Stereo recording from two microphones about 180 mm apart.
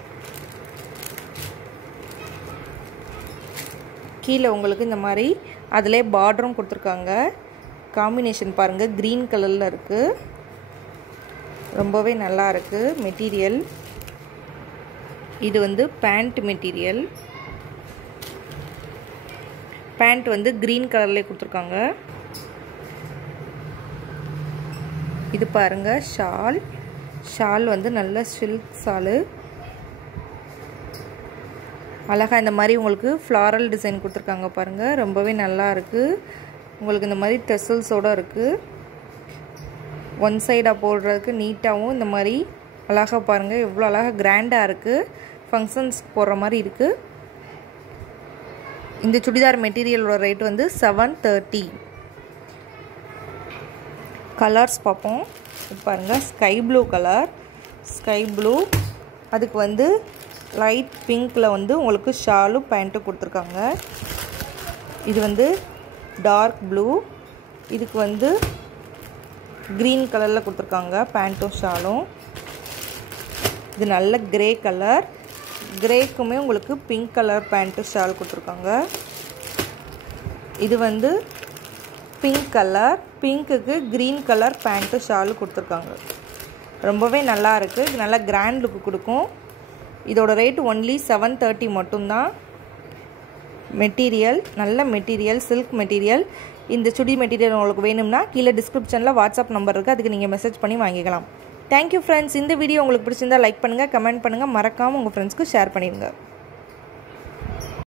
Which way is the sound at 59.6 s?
25° right (ahead or behind).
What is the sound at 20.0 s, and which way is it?
A woman's voice, 20° right (ahead or behind).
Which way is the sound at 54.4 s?
35° right (ahead or behind).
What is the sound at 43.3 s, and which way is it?
A woman's voice, 30° right (ahead or behind).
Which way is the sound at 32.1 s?
25° right (ahead or behind).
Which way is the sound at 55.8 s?
20° right (ahead or behind).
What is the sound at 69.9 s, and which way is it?
A woman's voice, 15° right (ahead or behind).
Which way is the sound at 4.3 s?
20° right (ahead or behind).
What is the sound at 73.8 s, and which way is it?
Speech, 20° right (ahead or behind).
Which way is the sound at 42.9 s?
35° right (ahead or behind).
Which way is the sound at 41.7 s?
10° right (ahead or behind).